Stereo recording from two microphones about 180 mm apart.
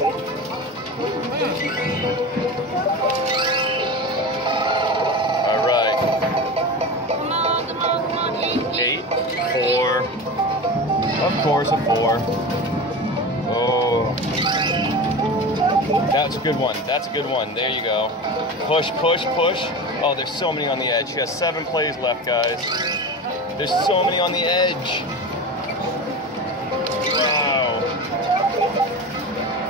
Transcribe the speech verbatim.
All right. Come on, come on, come on. Eight, eight. Eight. Four. Of course, a four. Oh. That's a good one. That's a good one. There you go. Push, push, push. Oh, there's so many on the edge. She has seven plays left, guys. There's so many on the edge. Wow.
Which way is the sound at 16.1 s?
25° left (ahead or behind).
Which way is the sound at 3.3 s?
25° right (ahead or behind).